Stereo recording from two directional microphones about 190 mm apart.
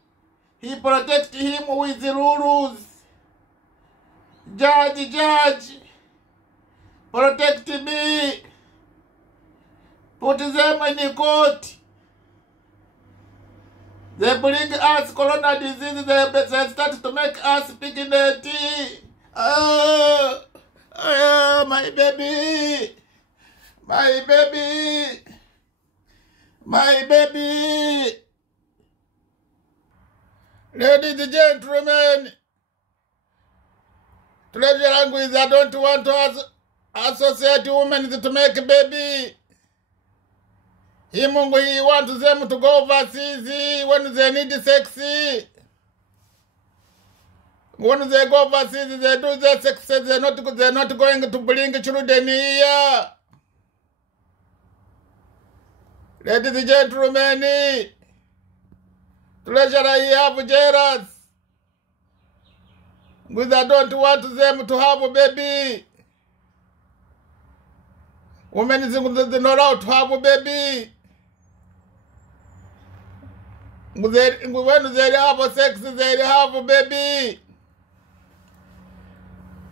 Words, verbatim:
He protect him with the rules. Judge, judge, protect me. Put them in the court. They bring us corona disease. They start to make us speak in the tea. Oh, oh, my baby. My baby. My baby. Ladies and gentlemen, treasure language, I don't want to associate women to make a baby. He wants them to go overseas when they need sex. When they go overseas, they do their sex, they're not, they're not going to bring children here. Ladies and gentlemen, treasure I have jealous. Because I don't want them to have a baby. Women is not allowed to have a baby. When they have sex, they have a baby.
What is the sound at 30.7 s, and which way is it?
A man's voice, 40° right (ahead or behind).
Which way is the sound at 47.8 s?
35° right (ahead or behind).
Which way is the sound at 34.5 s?
40° right (ahead or behind).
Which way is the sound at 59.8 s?
35° right (ahead or behind).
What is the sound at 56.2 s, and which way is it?
A man's voice, 35° right (ahead or behind).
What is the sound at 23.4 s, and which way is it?
Speech, 55° left (ahead or behind).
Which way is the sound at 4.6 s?
Centre (ahead or behind).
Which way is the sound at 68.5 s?
35° right (ahead or behind).